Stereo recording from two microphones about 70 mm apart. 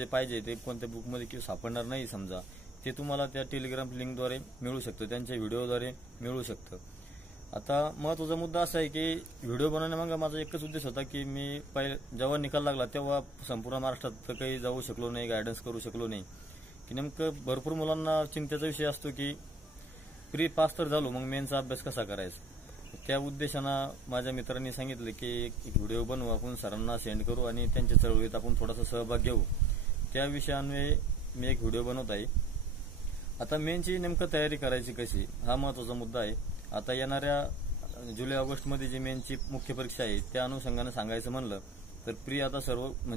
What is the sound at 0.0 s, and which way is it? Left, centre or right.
A man's voice, left.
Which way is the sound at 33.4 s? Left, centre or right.
Left.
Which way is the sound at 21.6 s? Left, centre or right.
Left.